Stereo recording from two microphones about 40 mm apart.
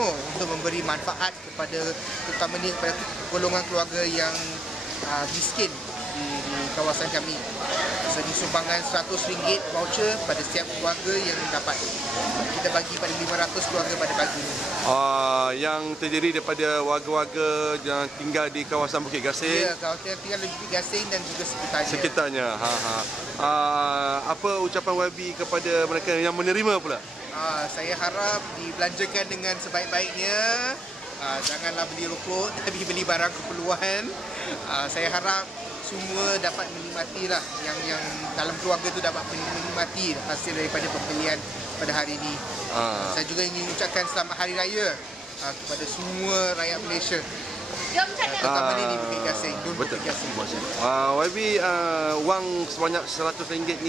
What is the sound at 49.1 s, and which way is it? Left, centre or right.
Speech, left.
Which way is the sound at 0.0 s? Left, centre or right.
Left.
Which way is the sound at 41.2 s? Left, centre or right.
Left.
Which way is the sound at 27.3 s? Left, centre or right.
Centre.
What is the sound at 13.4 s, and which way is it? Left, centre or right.
Speech, left.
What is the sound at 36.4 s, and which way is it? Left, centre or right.
Speech, left.